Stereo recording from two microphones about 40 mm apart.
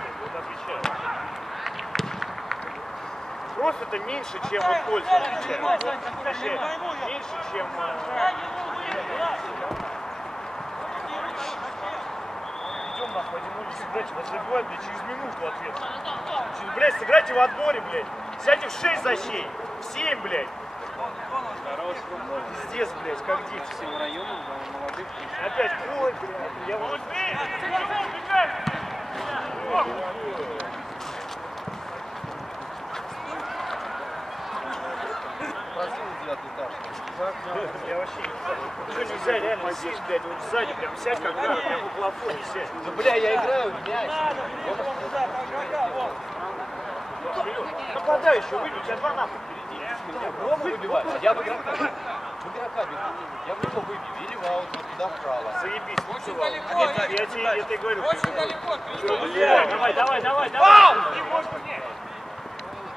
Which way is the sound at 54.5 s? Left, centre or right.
Centre.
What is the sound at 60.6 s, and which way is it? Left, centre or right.
Speech, centre.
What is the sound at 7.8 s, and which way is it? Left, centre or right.
Speech, centre.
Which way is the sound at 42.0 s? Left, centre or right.
Centre.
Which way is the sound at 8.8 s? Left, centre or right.
Centre.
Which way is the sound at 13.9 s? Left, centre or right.
Centre.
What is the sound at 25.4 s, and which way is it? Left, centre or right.
Speech, centre.